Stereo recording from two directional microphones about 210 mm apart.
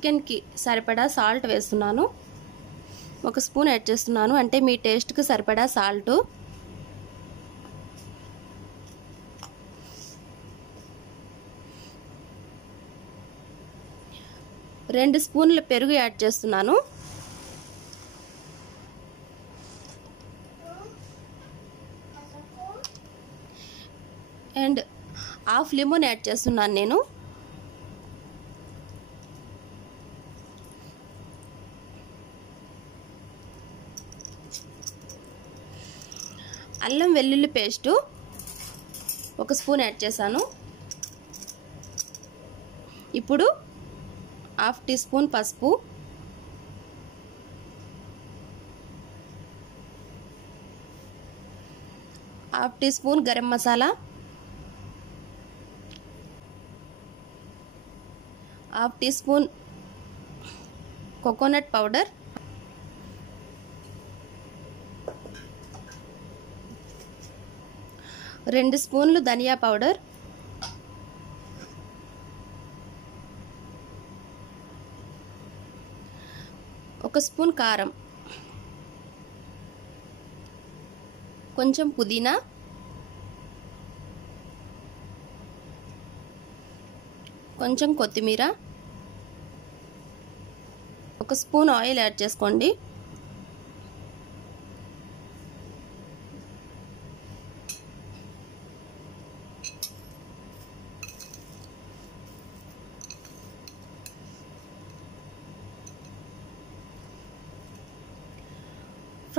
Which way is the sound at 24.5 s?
40° right (ahead or behind).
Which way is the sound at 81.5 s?
40° right (ahead or behind).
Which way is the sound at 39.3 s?
40° right (ahead or behind).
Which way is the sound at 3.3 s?
45° right (ahead or behind).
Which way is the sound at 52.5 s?
40° right (ahead or behind).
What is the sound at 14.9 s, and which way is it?
A woman's voice, 40° right (ahead or behind).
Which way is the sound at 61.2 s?
45° right (ahead or behind).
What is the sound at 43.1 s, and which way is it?
A woman's voice, 40° right (ahead or behind).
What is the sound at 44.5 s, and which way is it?
A woman's voice, 40° right (ahead or behind).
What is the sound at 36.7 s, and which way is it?
A woman's voice, 40° right (ahead or behind).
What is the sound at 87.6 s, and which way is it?
Speech, 40° right (ahead or behind).